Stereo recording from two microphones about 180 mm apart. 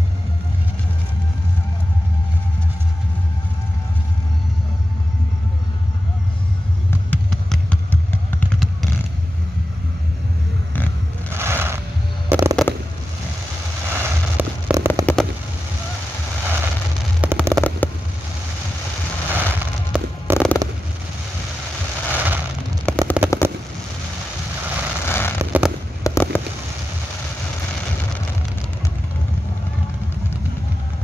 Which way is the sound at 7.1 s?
Centre (ahead or behind).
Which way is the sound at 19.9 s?
5° right (ahead or behind).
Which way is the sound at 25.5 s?
10° right (ahead or behind).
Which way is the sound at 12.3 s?
15° right (ahead or behind).